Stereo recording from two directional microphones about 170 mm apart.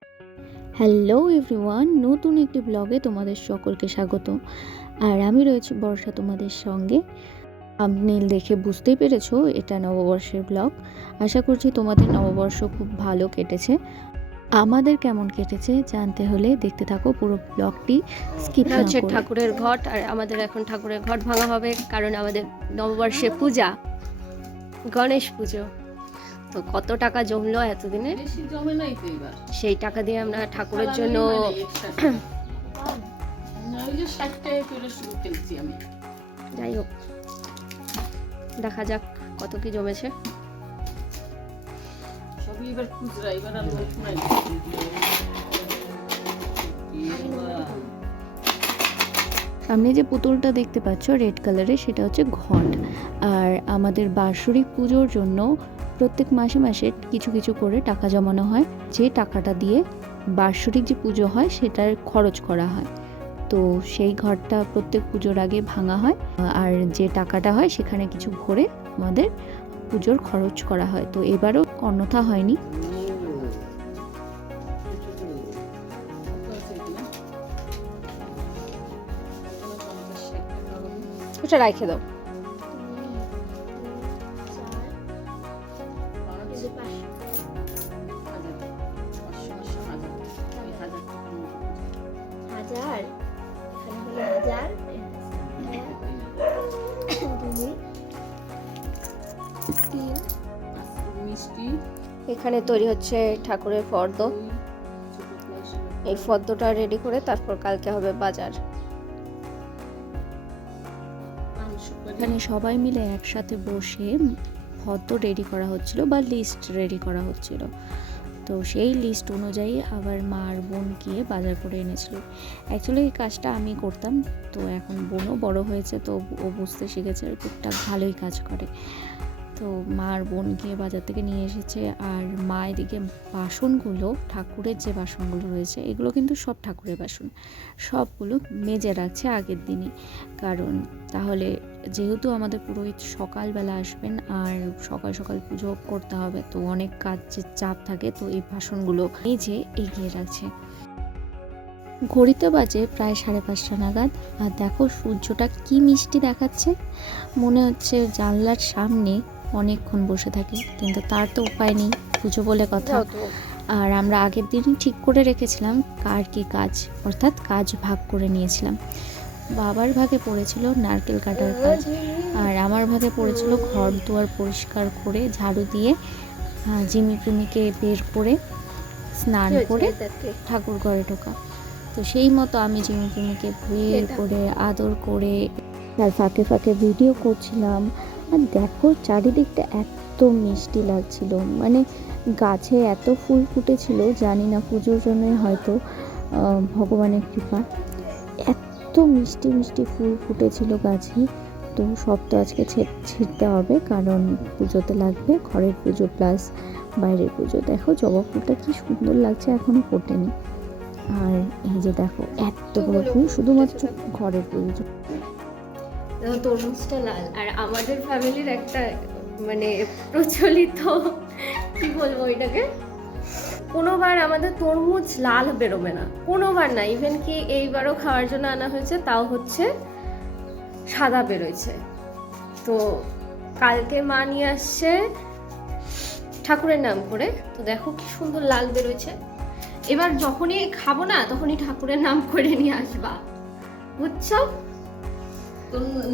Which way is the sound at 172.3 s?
35° right (ahead or behind).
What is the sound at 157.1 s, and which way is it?
A woman's voice, 30° right (ahead or behind).